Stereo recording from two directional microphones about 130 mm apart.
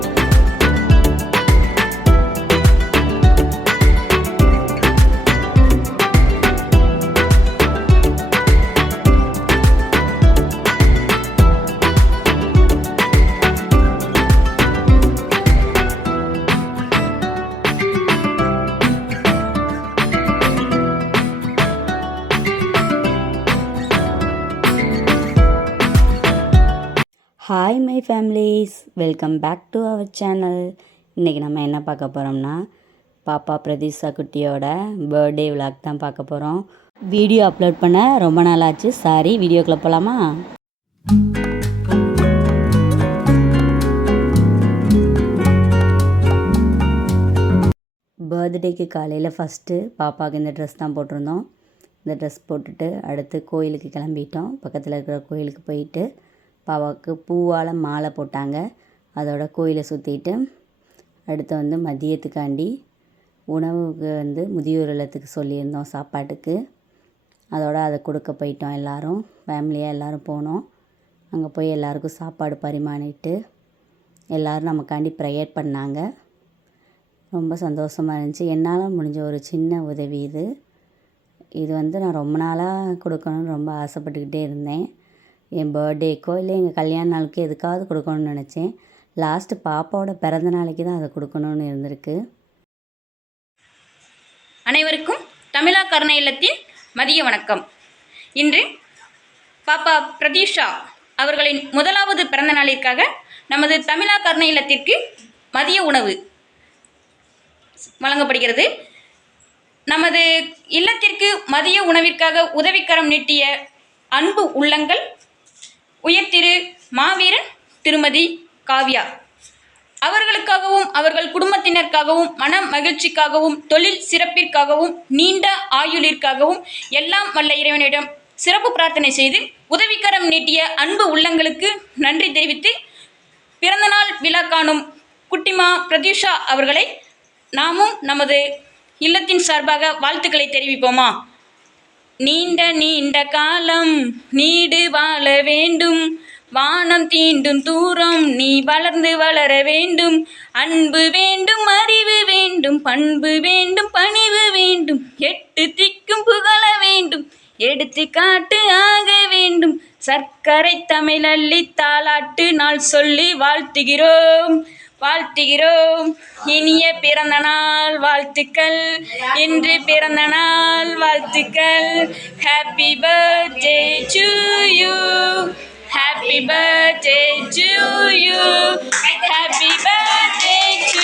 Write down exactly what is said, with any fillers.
Hi my families, welcome back to our channel. இன்றைக்கி நம்ம என்ன பார்க்க போகிறோம்னா பாப்பா பிரதீஷா குட்டியோட பர்த்டே விளாக் தான் பார்க்க போகிறோம். வீடியோ அப்லோட் பண்ண ரொம்ப நாள் ஆச்சு, சாரி. வீடியோக்குள்ளே போகலாமா? பர்த்டேக்கு காலையில் ஃபஸ்ட்டு பாப்பாவுக்கு இந்த ட்ரெஸ் தான் போட்டிருந்தோம். இந்த ட்ரெஸ் போட்டுட்டு அடுத்து கோயிலுக்கு கிளம்பிட்டோம். பக்கத்தில் இருக்கிற கோயிலுக்கு போயிட்டு பாப்பாவுக்கு பூவால் மாலை போட்டாங்க. அதோட கோயிலை சுற்றிட்டு அடுத்து வந்து மதியத்துக்காண்டி உணவுக்கு வந்து முதியோர் இல்லத்துக்கு சொல்லியிருந்தோம் சாப்பாட்டுக்கு. அதோட அதை கொடுக்க போயிட்டோம். எல்லோரும் ஃபேமிலியாக எல்லோரும் போனோம். அங்கே போய் எல்லாருக்கும் சாப்பாடு பரிமாறிட்டு எல்லோரும் நமக்காண்டி ப்ரேயர் பண்ணாங்க. ரொம்ப சந்தோஷமாக இருந்துச்சு. என்னால் முடிஞ்ச ஒரு சின்ன உதவி இது. இது வந்து நான் ரொம்ப நாளாக கொடுக்கணும்னு ரொம்ப ஆசைப்பட்டுக்கிட்டே இருந்தேன். என் பர்த்டேக்கோ இல்லை எங்கள் கல்யாண நாளுக்கு எதுக்காவது கொடுக்கணும்னு நினச்சேன். லாஸ்ட்டு பாப்பாவோட பிறந்த நாளைக்கு தான் அதை கொடுக்கணும்னு இருந்திருக்கு. அனைவருக்கும் தமிழா கருணை இல்லத்தின் மதிய வணக்கம். இன்று பாப்பா பிரதீஷா அவர்களின் முதலாவது பிறந்த நாளிற்காக நமது தமிழா கருணை இல்லத்திற்கு மதிய உணவு வழங்கப்படுகிறது. நமது இல்லத்திற்கு மதிய உணவிற்காக உதவிக்கரம் நீட்டிய அன்பு உள்ளங்கள் உயர் திரு மாவீரன் திருமதி காவ்யா அவர்களுக்காகவும் அவர்கள் குடும்பத்தினருக்காகவும் மன மகிழ்ச்சிக்காகவும் தொழில் சிறப்பிற்காகவும் நீண்ட ஆயுளிற்காகவும் எல்லாம் வல்ல இறைவனிடம் சிறப்பு பிரார்த்தனை செய்து உதவிக்கரம் நீட்டிய அன்பு உள்ளங்களுக்கு நன்றி தெரிவித்து பிறந்தநாள் விழா காணும் குட்டிமா பிரதீஷா அவர்களை நாமும் நமது இல்லத்தின் சார்பாக வாழ்த்துக்களை தெரிவிப்போமா? நீண்ட நீண்ட காலம் நீடு வாழ வேண்டும், வானம் தீண்டும் தூரம் நீ வளர்ந்து வளர வேண்டும், அன்பு வேண்டும் அறிவு வேண்டும் பண்பு வேண்டும் பணிவு வேண்டும், எட்டு திக்கும் புகழ வேண்டும் எடுத்து காட்டு ஆக வேண்டும், சர்க்கரை தமிழ் அள்ளி தாலாட்டு நாள் சொல்லி வாழ்த்துகிறோம் வாழ்த்துகிறோம் இனிய பிறந்த நாள் வாழ்த்துக்கள், இன்று பிறந்த நாள் வாழ்த்துக்கள். Happy birthday to you, happy birthday to you, happy birthday to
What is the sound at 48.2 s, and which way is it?
Speech, 25° right (ahead or behind).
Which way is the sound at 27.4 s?
30° right (ahead or behind).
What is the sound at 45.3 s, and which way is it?
Music, centre (ahead or behind).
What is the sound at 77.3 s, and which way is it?
Speech, 20° right (ahead or behind).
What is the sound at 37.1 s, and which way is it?
A woman's voice, 35° right (ahead or behind).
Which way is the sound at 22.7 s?
Centre (ahead or behind).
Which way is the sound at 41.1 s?
Centre (ahead or behind).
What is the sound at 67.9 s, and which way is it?
Speech, 25° right (ahead or behind).